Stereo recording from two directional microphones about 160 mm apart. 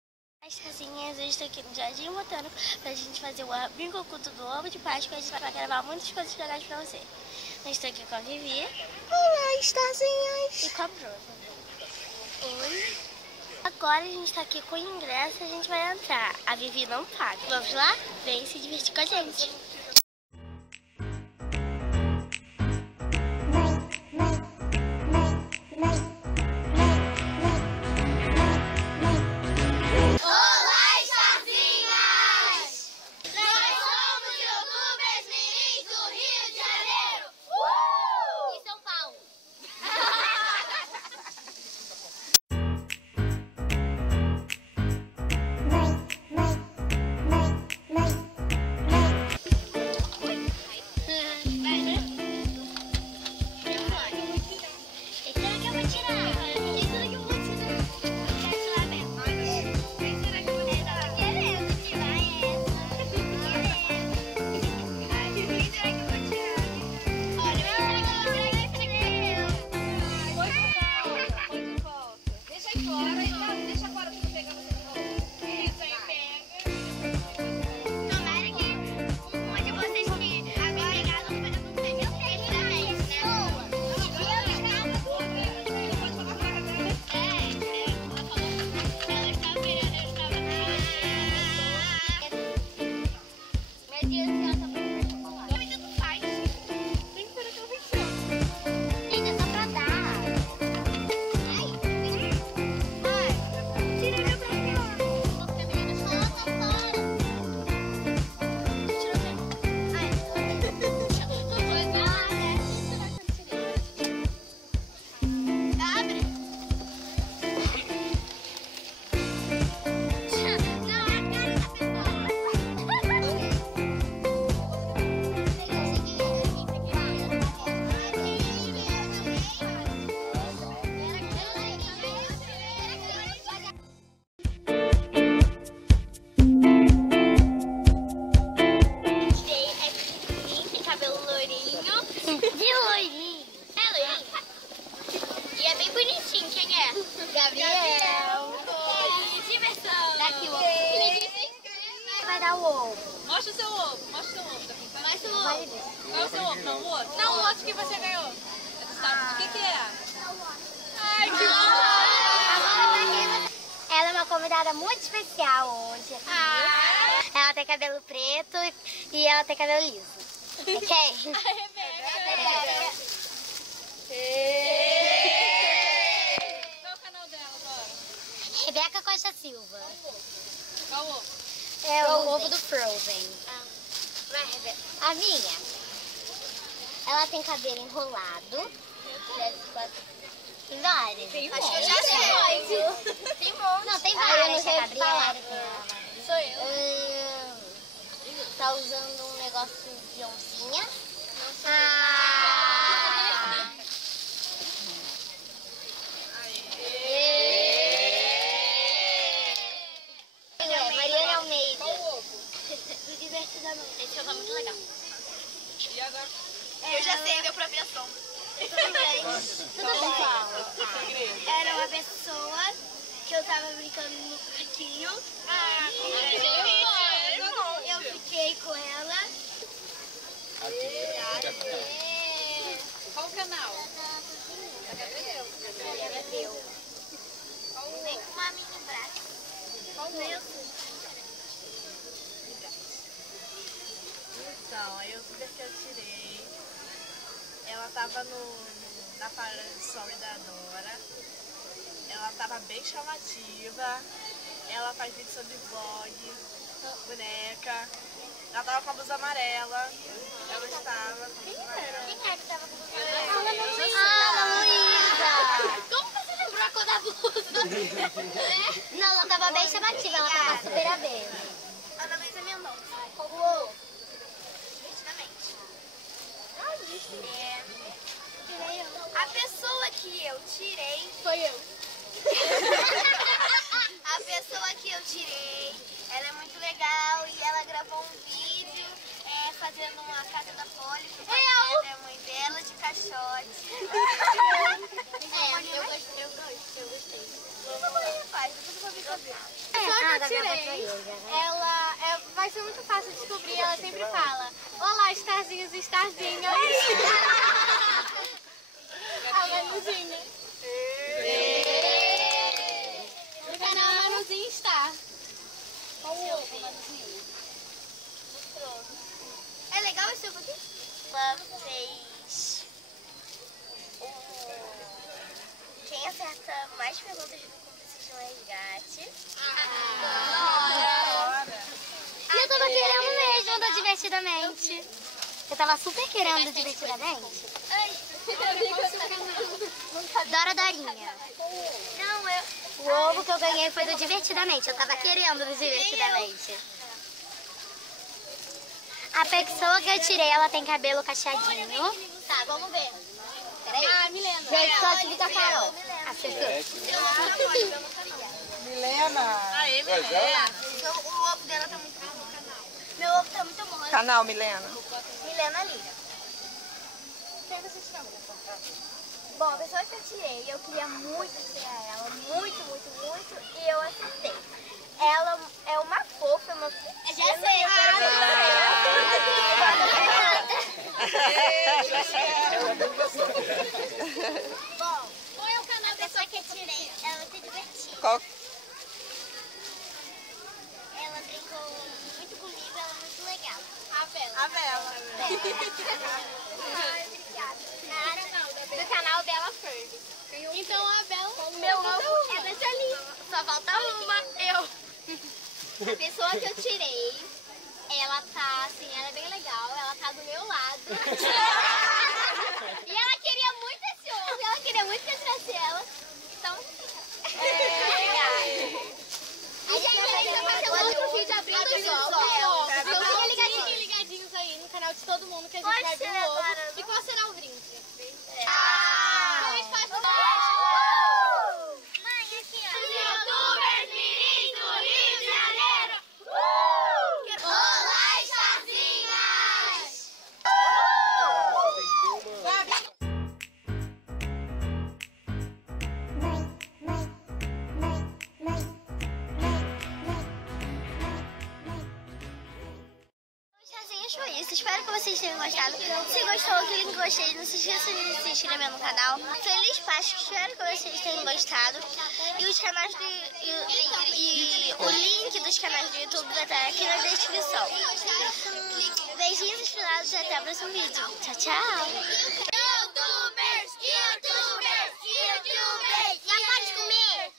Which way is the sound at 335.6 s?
5° right (ahead or behind).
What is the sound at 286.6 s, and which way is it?
Child singing, centre (ahead or behind).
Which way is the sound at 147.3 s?
20° right (ahead or behind).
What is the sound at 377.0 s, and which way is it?
A child's voice, 30° left (ahead or behind).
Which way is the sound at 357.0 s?
30° left (ahead or behind).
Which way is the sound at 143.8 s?
5° right (ahead or behind).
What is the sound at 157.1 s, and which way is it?
Speech, 10° right (ahead or behind).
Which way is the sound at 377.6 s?
10° right (ahead or behind).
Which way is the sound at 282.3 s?
Centre (ahead or behind).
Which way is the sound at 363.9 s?
10° right (ahead or behind).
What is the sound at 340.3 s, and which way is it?
A woman's voice, centre (ahead or behind).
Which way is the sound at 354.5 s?
40° left (ahead or behind).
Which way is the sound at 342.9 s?
20° left (ahead or behind).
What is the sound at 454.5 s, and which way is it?
A woman's voice, centre (ahead or behind).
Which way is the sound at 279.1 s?
10° right (ahead or behind).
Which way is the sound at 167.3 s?
5° right (ahead or behind).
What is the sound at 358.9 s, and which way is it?
A woman's voice, 25° right (ahead or behind).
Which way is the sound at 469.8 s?
5° right (ahead or behind).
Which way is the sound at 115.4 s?
Centre (ahead or behind).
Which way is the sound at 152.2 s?
15° right (ahead or behind).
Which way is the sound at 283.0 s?
25° left (ahead or behind).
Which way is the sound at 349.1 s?
5° left (ahead or behind).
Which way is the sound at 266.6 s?
30° left (ahead or behind).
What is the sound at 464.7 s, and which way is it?
A woman's voice, 5° left (ahead or behind).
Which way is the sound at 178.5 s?
35° right (ahead or behind).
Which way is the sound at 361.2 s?
Centre (ahead or behind).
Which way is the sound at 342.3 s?
5° left (ahead or behind).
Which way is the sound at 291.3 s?
20° right (ahead or behind).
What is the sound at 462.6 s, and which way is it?
A woman's voice, 5° right (ahead or behind).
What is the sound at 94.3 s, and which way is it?
Music, centre (ahead or behind).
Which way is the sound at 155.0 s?
30° left (ahead or behind).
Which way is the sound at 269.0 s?
10° right (ahead or behind).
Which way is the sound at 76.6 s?
Centre (ahead or behind).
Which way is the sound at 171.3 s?
40° left (ahead or behind).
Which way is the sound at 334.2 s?
5° right (ahead or behind).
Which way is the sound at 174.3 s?
45° left (ahead or behind).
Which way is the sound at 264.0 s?
Centre (ahead or behind).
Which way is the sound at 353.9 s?
30° left (ahead or behind).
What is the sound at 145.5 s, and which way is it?
Speech, 5° right (ahead or behind).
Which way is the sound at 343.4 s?
5° right (ahead or behind).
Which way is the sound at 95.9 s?
Centre (ahead or behind).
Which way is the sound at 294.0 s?
5° right (ahead or behind).